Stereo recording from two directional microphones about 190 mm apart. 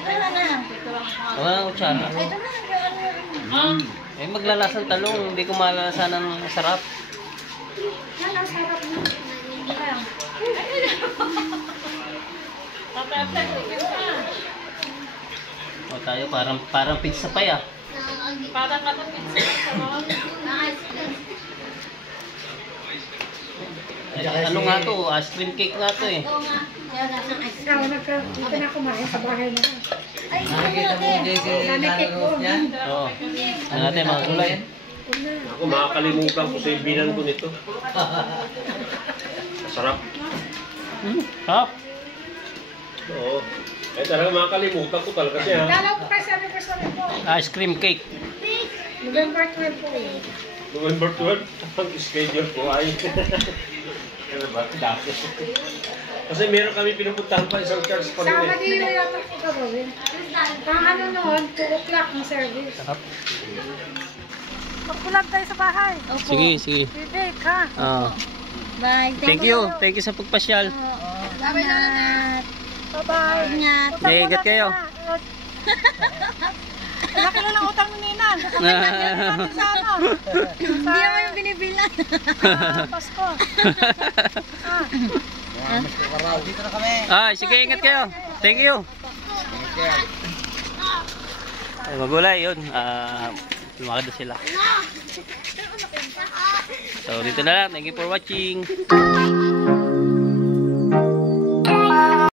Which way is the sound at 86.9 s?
20° right (ahead or behind).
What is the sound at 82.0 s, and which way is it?
Speech, 65° right (ahead or behind).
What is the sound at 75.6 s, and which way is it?
Speech, 60° right (ahead or behind).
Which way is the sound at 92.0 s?
15° right (ahead or behind).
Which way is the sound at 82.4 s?
20° right (ahead or behind).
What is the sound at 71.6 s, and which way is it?
Speech, 60° right (ahead or behind).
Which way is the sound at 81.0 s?
60° right (ahead or behind).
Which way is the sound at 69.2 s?
15° right (ahead or behind).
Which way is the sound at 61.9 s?
60° right (ahead or behind).